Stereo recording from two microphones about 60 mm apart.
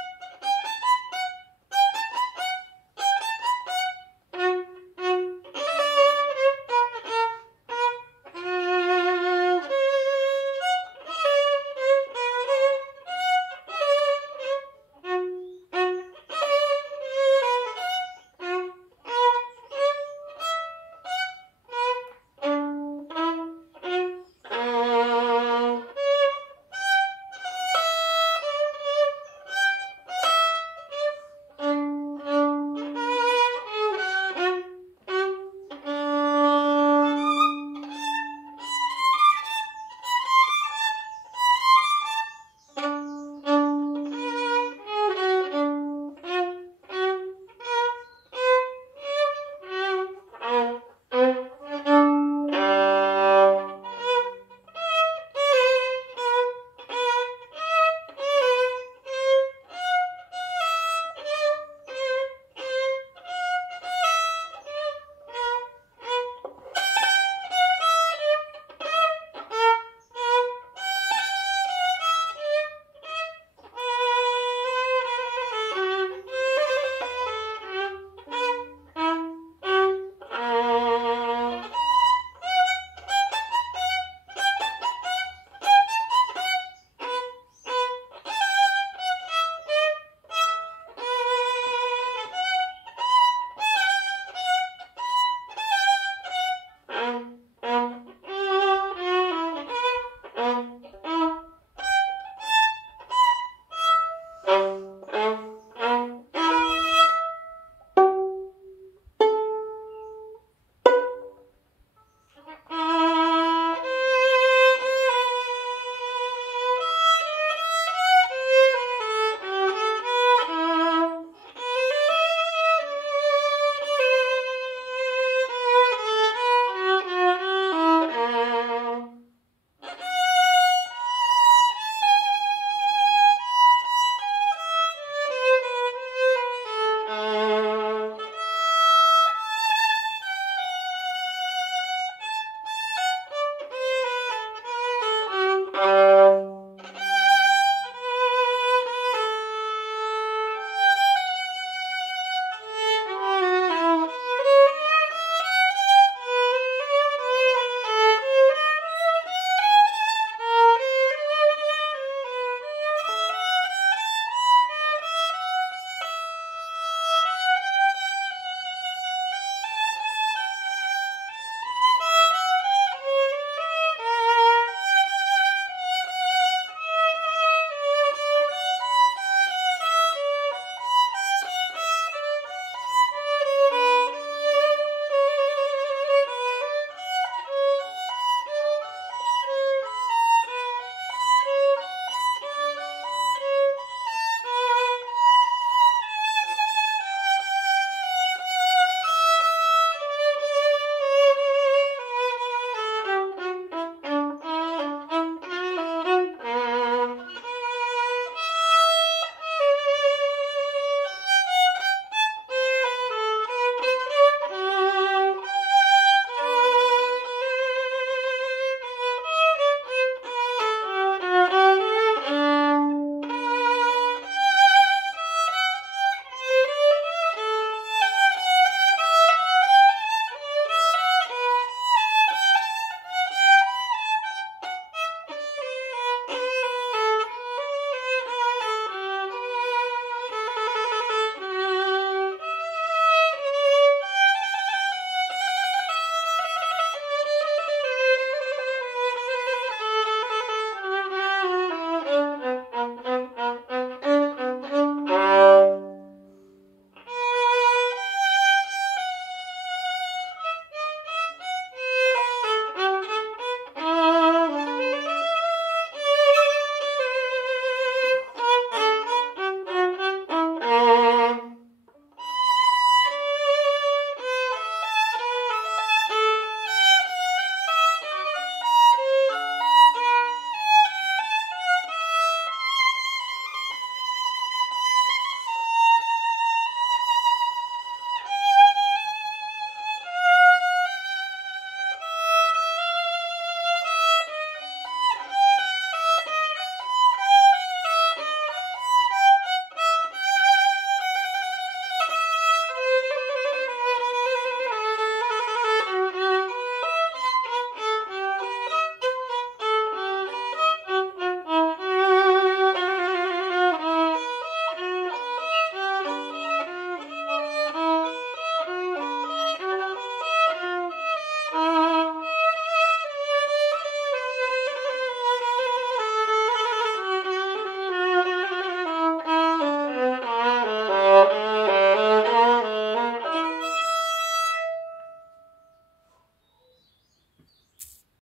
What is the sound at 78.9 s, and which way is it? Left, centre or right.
Music, right.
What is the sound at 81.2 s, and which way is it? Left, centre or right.
Music, centre.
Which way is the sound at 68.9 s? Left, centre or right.
Right.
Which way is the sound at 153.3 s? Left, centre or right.
Right.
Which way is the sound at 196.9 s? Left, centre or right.
Right.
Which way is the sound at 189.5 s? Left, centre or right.
Right.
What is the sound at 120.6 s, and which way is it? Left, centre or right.
Violin, right.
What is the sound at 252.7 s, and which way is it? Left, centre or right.
Music, right.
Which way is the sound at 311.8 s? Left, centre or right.
Right.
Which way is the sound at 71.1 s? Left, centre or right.
Right.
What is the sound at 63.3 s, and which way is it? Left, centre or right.
Music, centre.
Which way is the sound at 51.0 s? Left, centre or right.
Right.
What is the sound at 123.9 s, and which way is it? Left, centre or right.
Violin, right.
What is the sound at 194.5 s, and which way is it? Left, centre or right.
Violin, right.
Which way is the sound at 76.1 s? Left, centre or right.
Right.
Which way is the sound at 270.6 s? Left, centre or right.
Right.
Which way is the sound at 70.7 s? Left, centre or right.
Right.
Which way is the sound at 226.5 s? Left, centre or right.
Right.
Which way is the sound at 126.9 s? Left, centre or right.
Right.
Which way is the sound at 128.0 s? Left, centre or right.
Right.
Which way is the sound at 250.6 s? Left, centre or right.
Right.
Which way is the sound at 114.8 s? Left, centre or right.
Right.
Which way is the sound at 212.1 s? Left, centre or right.
Right.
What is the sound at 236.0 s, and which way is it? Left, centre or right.
Violin, right.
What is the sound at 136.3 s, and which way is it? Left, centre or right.
Violin, right.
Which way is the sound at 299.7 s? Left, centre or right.
Centre.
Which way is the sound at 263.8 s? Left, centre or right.
Centre.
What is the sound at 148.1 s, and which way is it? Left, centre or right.
Violin, right.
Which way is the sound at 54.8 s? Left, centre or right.
Right.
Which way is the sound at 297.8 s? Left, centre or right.
Centre.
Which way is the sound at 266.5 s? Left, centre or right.
Centre.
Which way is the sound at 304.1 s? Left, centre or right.
Right.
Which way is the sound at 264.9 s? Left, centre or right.
Centre.